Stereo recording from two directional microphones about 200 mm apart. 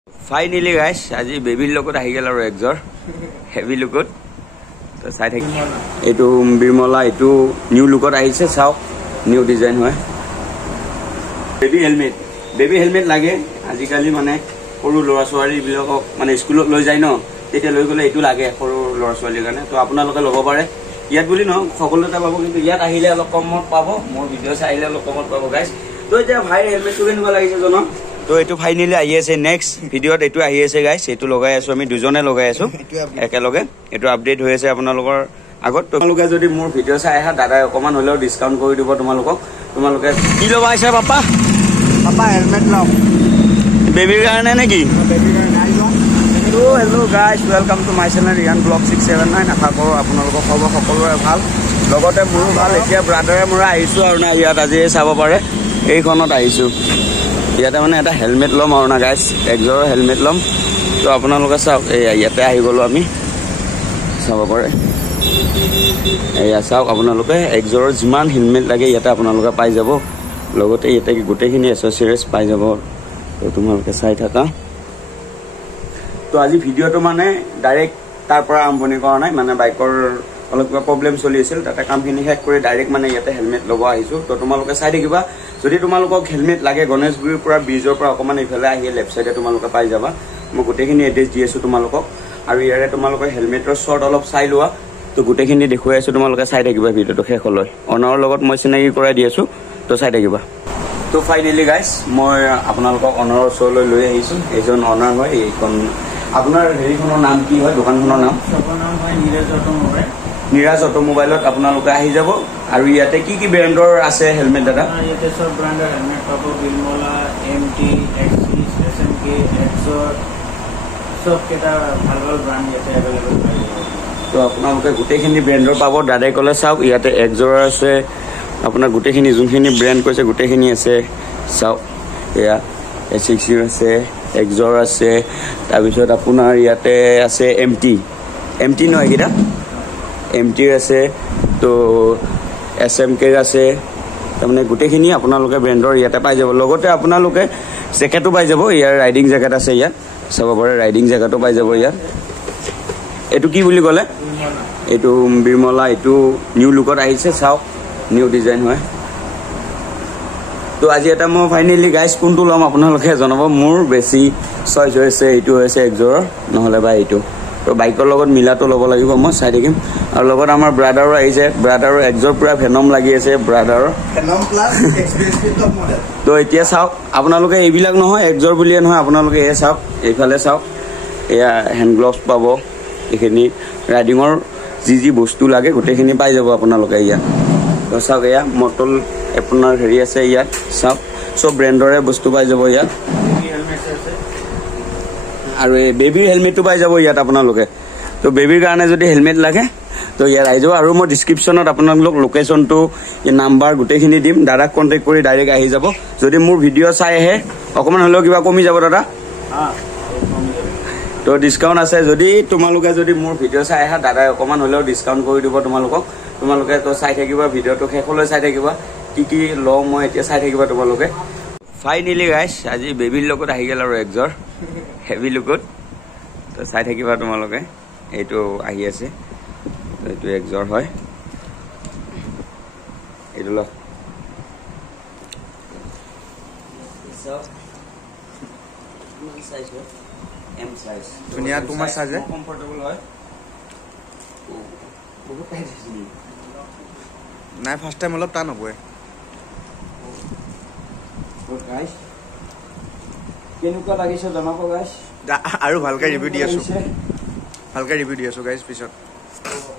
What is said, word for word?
Finally guys, আজি বেবিৰ লগত আহি গেল আৰু একজৰ হেভি লুকত তো চাই থাকি এটো বিমলা এটো নিউ লুকত আহিছে চাও নিউ ডিজাইন হয় বেবি হেলমেট বেবি হেলমেট লাগে আজি কালি মানে সৰু লৰা ছোৱালী বিলাকক মানে স্কুলত লৈ যায় ন তেতিয়া লৈ গলে এটো লাগে সৰু লৰা ছোৱালীৰ কাৰণে তো আপোনালোকে ল'ব পাৰে ইয়াত বুলি ন সকলোতে পাব কিন্তু ইয়াত আহিলে অলপ কমত পাব মোৰ ভিডিও চাই আহিলে অলপ কমত পাব গাইস তো এতিয়া ভাই হেলমেট কেনেকুৱা লাগিছে জন তো এটো ফাইনালি আহি আছে নেক্সট ভিডিওত এটো আহি আছে গাইস এটো লগাই আছো আমি দুজনে লগাই আছো একেলগে এটো আপডেট হৈ আছে আপোনালোকৰ আগত তোমালোকে যদি মোৰ ভিডিও চাই আহা দাদাই অকমান হলেও ডিসকাউন্ট কৰি দিব তোমালোকক তোমালোকে কি লগাইছে পাপা পাপা হেলমেট লও বেবিৰ কাৰণে নেকি বেবিৰ কাৰণে আইবা তো hello guys welcome to my channel Riyan blog six seven nine আশা কৰো আপোনালোকৰ খবৰ সকলোৰে ভাল লগতে মোৰো ভাল এতিয়া ব্ৰাদাৰে মোৰ আহিছো আৰু না ইয়াত আজি চাব পাৰে এইখনত আহিছো ইয়াতে মানে এটা হেলমেট লম আৰু না গাইস একজৰ হেলমেট লম তো আপোনালোকে চাওক এই ইয়াতে আহি গলো আমি চাব পাৰে এয়া চাওক আপোনালোকে একজৰ যিমান হেলমেট লাগে ইয়াতে আপোনালোকে পাই যাব লগতে ইয়াতে গোটেইখিনি এসেসৰিজ পাই যাব তো তোমালোকে চাই থাকা তো আজি ভিডিওটো মানে ডাইৰেক্ট তাৰ পৰা আৰম্ভণি কৰা নাই মানে বাইকৰ অলপ কিবা প্ৰবলেম চলি আছিল তাতে কামখিনি শেষ কৰি ডাইৰেক্ট মানে ইয়াতে হেলমেট লব আহিছো তো তোমালোকে চাই দেখিবা যদি তোমালোকক হেলমেট লাগে গণেশগুৰিৰ পৰা ব্ৰিজৰ পৰা অকমান ইফালে আহি লেফট সাইডে তোমালোকে পাই যাবা মই গোটেইখিনি এড্ৰেছ দি আছো তোমালোকক আৰু ইয়াৰে তোমালোকে হেলমেটৰ শৰ্ট অলপ চাই লোৱা তো গোটেইখিনি দেখুৱাই আছো তোমালোকে চাই থাকিবা ভিডিওটো শেষলৈ অনাৰ লগত মই চিনাকি কৰাই দি আছো তো চাই থাকিবা তো ফাইনালি গাইস মই আপোনালোকক অনাৰৰ ওচৰলৈ লৈ আহিছো এজন অনাৰ হয় এইখন আপোনাৰ হেৰিখনৰ নাম কি হয় দোকানখনৰ নাম দোকানৰ নাম হয় নিৰাজ অটোমোবাইল নিৰাজ অটোমোবাইলত আপোনালোকে আহি যাব আৰু ইয়াতে কি কি ব্ৰ্যান্ডৰ আছে হেলমেট দাদা ইয়াতে সব ব্ৰ্যান্ডৰ হেলমেট পাব বিলমলা এমটি এক্সিস এসএমকে এক্সৰ সব কেটা ভাল ভাল ব্ৰ্যান্ড ইয়াতে अवेलेबल পাই যাব তো আপোনালোকে গোটেইখিনি ব্ৰ্যান্ডৰ পাব দাদাই কলে চাওক ইয়াতে একজৰ আছে আপোনাৰ গোটেইখিনি যোনখিনি ব্ৰ্যান্ড কৈছে গোটেইখিনি আছে চাওক এয়া এসিক্স আছে একজৰ আছে তাৰপিছত আপোনাৰ ইয়াতে আছে এমটি এমটি নহয় কিটা এমটি আছে তো এসএমকে আছে তাৰমানে গোটেইখিনি আপোনালোকে ব্ৰ্যান্ডৰ ইয়াতে পাই যাব লগতে আপোনালোকে জেকেটও পাই যাব ইয়াৰ ৰাইডিং জেকেট আছে ইয়াত চাব পাৰে ৰাইডিং জেকেটও পাই যাব ইয়াত এটো কি বুলি কলে এটো বিমলা এটো নিউ লুকত আহিছে চাওক নিউ ডিজাইন হয় তো আজি এটা মই ফাইনালি গাইস কোনটো লম আপোনালোকে জনাব মোৰ বেছি চইচ হৈছে এটো হৈছে একজৰ নহলে বা এটো তো বাইকৰ লগত মিলাটো লব লাগিব মই চাই দেখিম আৰু লগত আমাৰ ব্ৰাদাৰো আহিছে ব্ৰাদাৰো একজৰ পুৰা ভেনম লাগি আছে brother venom plus এক্সপিএসপি top model তো এতিয়া চাওক আপোনালোকে এইবিলাক নহয় একজৰ বুলিয়ে নহয় আপোনালোকে এ চাওক এইফালে চাওক এয়া হ্যান্ড গ্লাভস পাব এখিনি ৰাইডিংৰ যি যি বস্তু লাগে গোটেইখিনি পাই যাব আপোনালোকে ইয়াত তো চাওক এয়া মটল আপোনাৰ হেৰি আছে ইয়াত চাওক সব ব্ৰ্যান্ডৰে বস্তু পাই যাব ইয়াত আৰু এই বেবি হেলমেটটো পাই যাব ইয়াত আপোনালোকে তো বেবিৰ কাৰণে যদি হেলমেট লাগে তো ইয়াত আহি যাব আৰু মই ডেসক্ৰিপচনত আপোনালোক লোকেশনটো এই নাম্বাৰ গোটেইখিনি দিম দাদাক কন্টাক্ট কৰি ডাইৰেক্ট আহি যাব যদি মোৰ ভিডিও চাই আহে অকমান হলেও কিবা কমি যাব দাদা হ্যাঁ তো ডিসকাউন্ট আছে যদি তোমালোকে যদি মোৰ ভিডিও চাই আহা দাদাই অকমান হলেও ডিসকাউন্ট কৰি দিব তোমালোকক তোমালোকে তো চাই থাকিবা ভিডিওটো শেষলৈ চাই থাকিবা কি কি ল মই এতিয়া চাই থাকিবা তোমালোকে ফাইনালি গাইস আজি বেবিৰ লগত আহি গেল আৰু একজৰ হেভি লুকত তো চাই থাকিবা তোমালোকে এইটো আহি আছে এইটো একজৰ হয় এইটো ল সাইজ হয় এম সাইজ ধুনিয়া তোমাৰ সাইজে কমফৰ্টেবল হয় বহুত টাইট আছে নাই ফার্স্ট টাইম অলপ টান হ'ব তো গাইস কেনেকুৱা লাগিছে জনাব গাইস আৰু ভালকৈ ৰিভিউ দি আছো ভালকৈ ৰিভিউ দি আছো গাইস পিছত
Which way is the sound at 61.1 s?
Centre (ahead or behind).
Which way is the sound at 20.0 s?
Centre (ahead or behind).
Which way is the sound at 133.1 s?
5° left (ahead or behind).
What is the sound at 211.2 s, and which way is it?
Speech, 5° right (ahead or behind).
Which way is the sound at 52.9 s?
10° right (ahead or behind).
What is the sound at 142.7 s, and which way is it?
A man's voice, centre (ahead or behind).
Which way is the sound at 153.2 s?
5° left (ahead or behind).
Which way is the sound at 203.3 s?
20° right (ahead or behind).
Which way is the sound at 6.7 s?
5° right (ahead or behind).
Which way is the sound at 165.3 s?
10° right (ahead or behind).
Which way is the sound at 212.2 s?
30° right (ahead or behind).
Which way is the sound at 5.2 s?
10° right (ahead or behind).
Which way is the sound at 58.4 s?
15° left (ahead or behind).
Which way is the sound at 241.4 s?
5° right (ahead or behind).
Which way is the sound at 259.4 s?
Centre (ahead or behind).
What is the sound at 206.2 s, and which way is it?
Speech, 15° right (ahead or behind).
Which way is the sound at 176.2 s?
10° right (ahead or behind).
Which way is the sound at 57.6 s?
30° left (ahead or behind).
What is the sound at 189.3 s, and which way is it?
Speech, centre (ahead or behind).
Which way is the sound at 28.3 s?
Centre (ahead or behind).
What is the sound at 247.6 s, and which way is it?
A man's voice, centre (ahead or behind).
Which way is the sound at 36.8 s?
5° right (ahead or behind).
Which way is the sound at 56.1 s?
15° left (ahead or behind).